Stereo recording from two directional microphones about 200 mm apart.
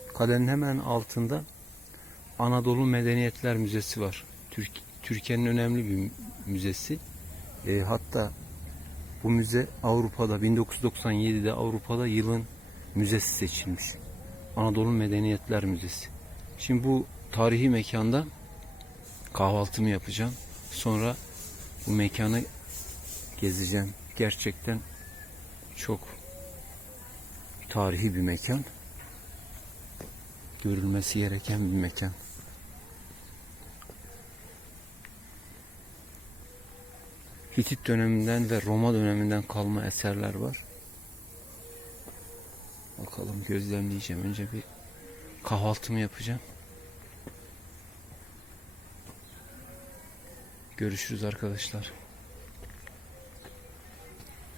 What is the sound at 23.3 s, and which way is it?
Speech, 10° right (ahead or behind).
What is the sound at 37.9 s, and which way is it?
Speech, 5° left (ahead or behind).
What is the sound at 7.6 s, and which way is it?
Speech, 15° right (ahead or behind).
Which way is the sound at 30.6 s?
25° right (ahead or behind).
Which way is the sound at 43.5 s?
Centre (ahead or behind).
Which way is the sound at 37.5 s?
10° right (ahead or behind).